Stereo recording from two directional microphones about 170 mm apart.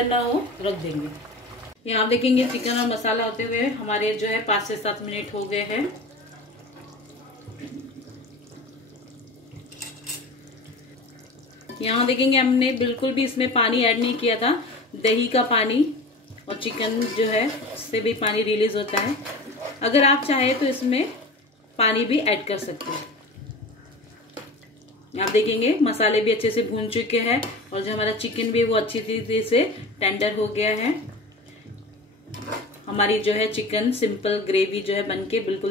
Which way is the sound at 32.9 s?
40° left (ahead or behind).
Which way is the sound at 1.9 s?
35° left (ahead or behind).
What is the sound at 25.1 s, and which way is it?
A woman's voice, 35° left (ahead or behind).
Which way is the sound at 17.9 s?
35° left (ahead or behind).